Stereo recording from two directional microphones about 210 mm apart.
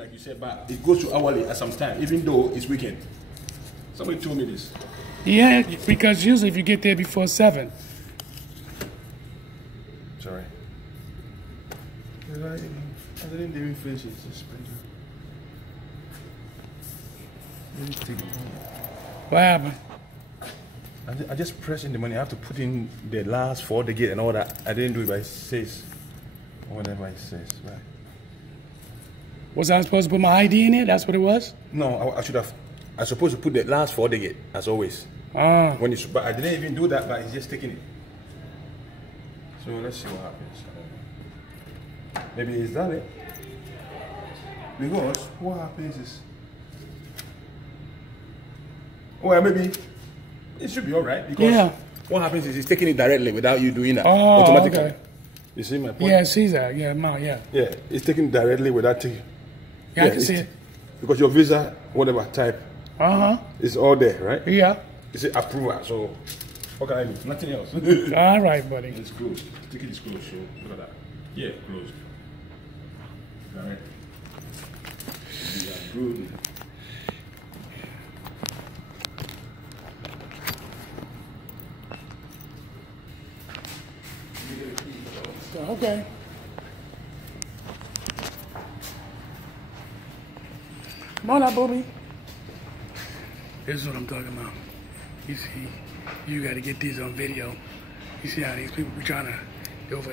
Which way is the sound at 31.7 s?
Centre (ahead or behind).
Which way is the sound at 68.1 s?
50° right (ahead or behind).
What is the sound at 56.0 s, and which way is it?
Speech, 55° right (ahead or behind).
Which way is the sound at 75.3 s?
50° right (ahead or behind).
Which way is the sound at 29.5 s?
45° right (ahead or behind).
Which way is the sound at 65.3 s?
10° right (ahead or behind).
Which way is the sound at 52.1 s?
10° right (ahead or behind).